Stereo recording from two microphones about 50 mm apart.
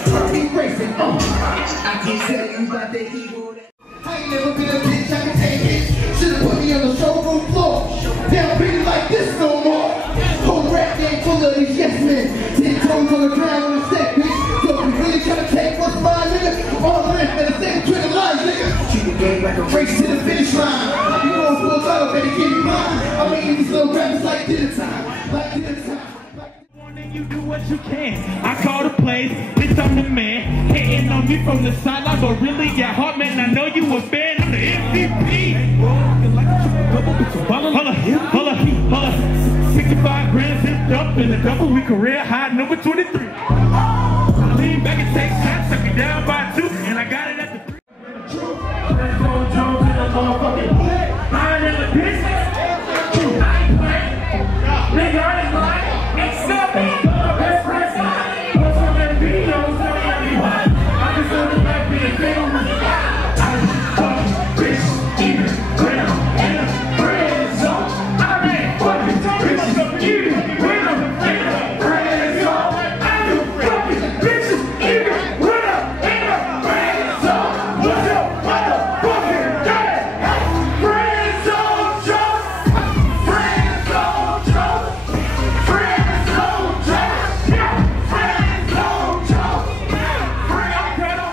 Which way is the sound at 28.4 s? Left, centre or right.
Left.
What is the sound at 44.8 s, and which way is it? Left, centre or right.
Music, left.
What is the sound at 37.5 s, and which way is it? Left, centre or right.
Music, left.